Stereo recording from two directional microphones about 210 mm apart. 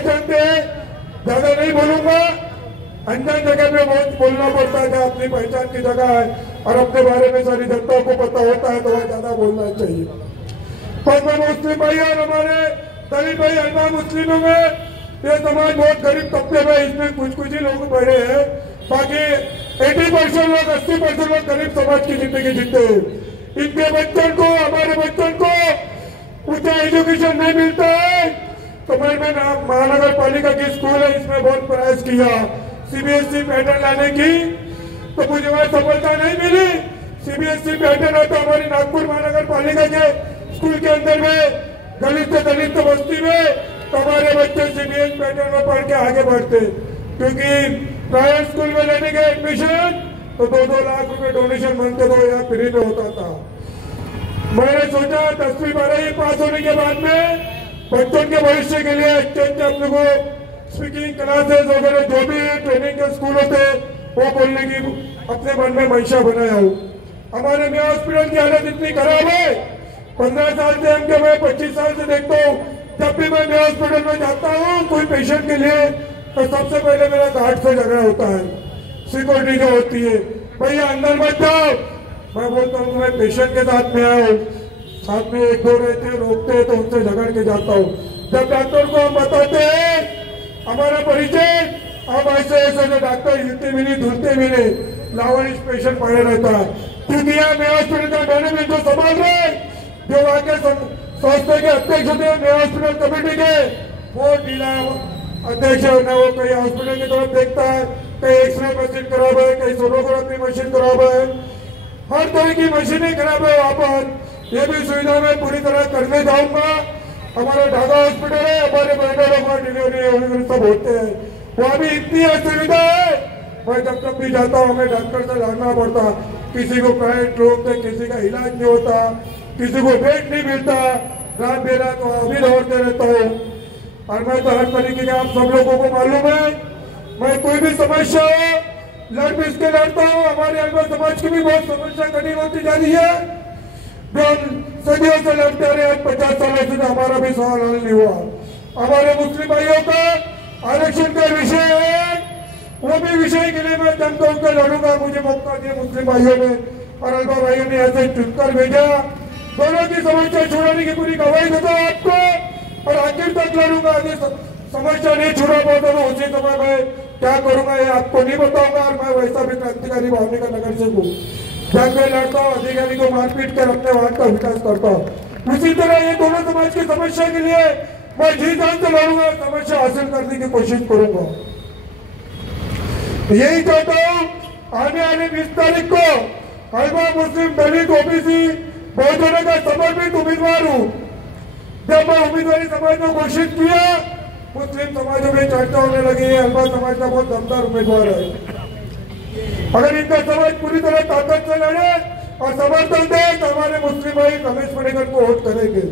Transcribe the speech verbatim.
ज्यादा नहीं बोलूंगा, अनजान जगह में बहुत बोलना पड़ता है, अपनी पहचान की जगह है और अपने बारे में सारी जनता को पता होता है तो वह ज्यादा बोलना चाहिए। पर मुस्लिम भाई और हमारे दलित भाई अल्पा मुस्लिमों में ये समाज बहुत गरीब तबके में, इसमें कुछ कुछ ही लोग बड़े हैं, बाकी अस्सी परसेंट लोग अस्सी परसेंट लोग गरीब समाज की जिंदगी जीते हैं। इनके बच्चों को, हमारे बच्चों को उतना एजुकेशन नहीं मिलता है। तो मैंने महानगर पालिका की स्कूल है, इसमें बहुत प्रयास किया सीबीएसई पैटर्न लाने की, तो मुझे वहां सफलता नहीं मिली। सीबीएसई पैटर्न आता हमारी नागपुर महानगर पालिका के स्कूल के अंदर में दलित दलित बस्ती में, तो हमारे बच्चे सीबीएसई पैटर्न में पढ़ के आगे बढ़ते, क्योंकि प्राइवेट स्कूल में लेने के एडमिशन तो दो दो लाख रुपए डोनेशन मांगते थे, यहाँ फ्री में होता था। मैंने सोचा दसवीं बारहवीं पास होने के बाद में बच्चों के भविष्य के लिए एक्सचेंज अपने को स्पीकिंग क्लासेस वगैरह जो भी ट्रेनिंग के स्कूल होते वो बोलने की अपने मन में मंशा बनाया हूँ। हमारे में हॉस्पिटल की हालत इतनी खराब है, पंद्रह साल से हम के मैं पच्चीस साल से देखता हूँ, जब भी मैं हॉस्पिटल में जाता हूँ कोई पेशेंट के लिए तो सबसे पहले मेरा गार्ड से झगड़ा होता है, सिक्योरिटी जो होती है, भैया अंदर मत जाओ। मैं बोलता हूँ मैं पेशेंट के साथ में आया हूँ, साथ में एक दो रहते रोकते हैं तो उनसे झगड़ के जाता हूँ। जब डॉक्टर को हम बताते हैं हमारा परिचय, हम ऐसे ऐसे डॉक्टर हिलते भी नहीं धुलते भी नहीं, लावणी पेशेंट पड़े रहता है, क्योंकि यहाँ मेरा हॉस्पिटल का मैनेजमेंट जो संभाल रहे जो आगे संस्था के अध्यक्ष होते मेरा हॉस्पिटल कमेटी के, वो ढीला अध्यक्ष है ना, वो कहीं हॉस्पिटल की तरफ देखता है, कहीं एक्सरे मशीन खराब है, कहीं सोनोग्राफी मशीन खराब है, हर तरह की मशीनें खराब है वहाँ पर। ये भी सुविधा मैं पूरी तरह करने जाऊंगा। हमारा ढाका हॉस्पिटल है, हमारे बहनों को डिलीवरी सब होते हैं, वहाँ भी इतनी असुविधा है। मैं जब तक भी जाता हूँ हमें डॉक्टर से लड़ना पड़ता, किसी को प्राइवेट रोग से किसी का इलाज नहीं होता, किसी को बेड नहीं मिलता, रात बेरा तो अभी दौड़ते रहता हूँ। और मैं तो हर तरीके के आप सब लोगों को मालूम है, मैं कोई भी समस्या हो लड़ भी इसके लड़ता हूँ। हमारे अल्पा समाज की भी बहुत समस्या कठिन होती जा रही है, जो सदियों से लड़ते रहे, आज पचास सालों से हमारा भी सवाल हल नहीं हुआ। हमारे मुस्लिम भाइयों का आरक्षण का विषय है, वो भी विषय के लिए मैं जनता को लड़ूंगा। मुझे मौका दिया मुस्लिम भाइयों ने और अल्पा भाइयों ने ऐसे चुनकर भेजा, दोनों की समस्या छुड़ाने की पूरी गवाही देता हूँ आपको और आखिर तक लड़ूंगा। समस्या नहीं छुड़ा पाता तो उसी समय मैं क्या करूंगा ये आपको नहीं बताऊंगा। और मैं वैसा भी क्रांतिकारी भावने का नगर से हूँ, जब मैं लड़ता हूँ अधिकारी को मारपीट कर अपने वार्ड का विकास करता हूँ, उसी तरह ये दोनों समाज की समस्या के लिए मैं जी जान से लड़ूंगा, समस्या हासिल करने की कोशिश करूंगा। यही चाहता हूँ आने वाले बीस तारीख को अल्पा मुस्लिम दलित ओबीसी बहुजनों का समर्पित उम्मीदवार हूँ। जब मैं उम्मीदवारी समाज में घोषित किया, मुस्लिम समाजों में चर्चा होने लगी है अल्पा समाज का बहुत दमदार उम्मीदवार है। अगर इनका समाज पूरी तरह ताकत से लड़े और समर्थन दे तो हमारे मुस्लिम भाई रमेश पटेल को वोट करेंगे।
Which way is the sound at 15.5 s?
45° left (ahead or behind).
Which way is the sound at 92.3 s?
45° left (ahead or behind).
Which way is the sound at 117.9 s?
45° left (ahead or behind).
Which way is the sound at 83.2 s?
45° left (ahead or behind).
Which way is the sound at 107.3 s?
45° left (ahead or behind).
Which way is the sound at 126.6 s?
45° left (ahead or behind).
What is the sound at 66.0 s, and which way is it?
A man's voice, 45° left (ahead or behind).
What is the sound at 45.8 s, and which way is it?
A man's voice, 45° left (ahead or behind).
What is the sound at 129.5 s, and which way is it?
A man's voice, 45° left (ahead or behind).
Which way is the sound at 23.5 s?
45° left (ahead or behind).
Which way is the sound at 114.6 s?
45° left (ahead or behind).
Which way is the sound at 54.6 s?
45° left (ahead or behind).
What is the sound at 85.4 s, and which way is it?
A man's voice, 45° left (ahead or behind).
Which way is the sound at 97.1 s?
45° left (ahead or behind).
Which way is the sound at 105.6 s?
45° left (ahead or behind).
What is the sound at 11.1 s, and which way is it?
A man's voice, 45° left (ahead or behind).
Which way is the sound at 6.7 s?
45° left (ahead or behind).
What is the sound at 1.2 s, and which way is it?
A man's voice, 45° left (ahead or behind).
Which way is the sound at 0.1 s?
45° left (ahead or behind).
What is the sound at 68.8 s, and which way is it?
A man's voice, 45° left (ahead or behind).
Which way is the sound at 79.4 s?
45° left (ahead or behind).